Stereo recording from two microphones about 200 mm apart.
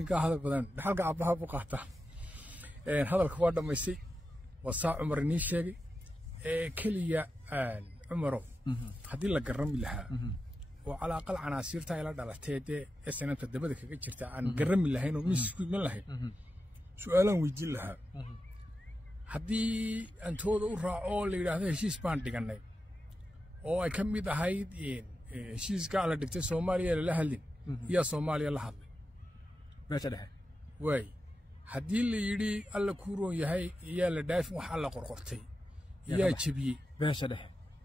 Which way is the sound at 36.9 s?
25° left (ahead or behind).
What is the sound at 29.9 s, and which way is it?
A man's voice, 20° left (ahead or behind).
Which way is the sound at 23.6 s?
5° right (ahead or behind).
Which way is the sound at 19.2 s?
5° right (ahead or behind).